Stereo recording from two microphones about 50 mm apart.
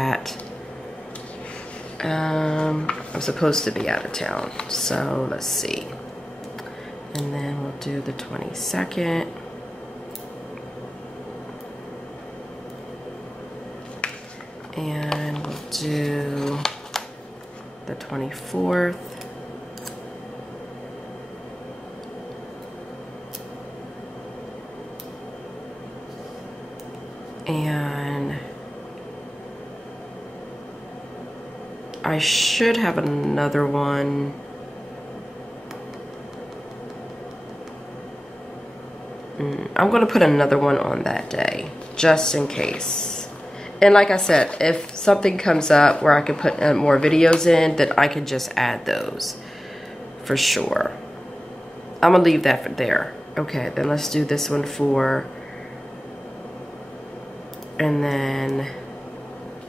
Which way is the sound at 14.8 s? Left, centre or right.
Centre.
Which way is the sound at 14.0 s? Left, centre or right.
Centre.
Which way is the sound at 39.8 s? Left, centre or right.
Centre.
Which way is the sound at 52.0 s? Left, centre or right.
Centre.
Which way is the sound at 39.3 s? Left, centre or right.
Centre.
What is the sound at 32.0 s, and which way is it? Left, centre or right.
Speech, centre.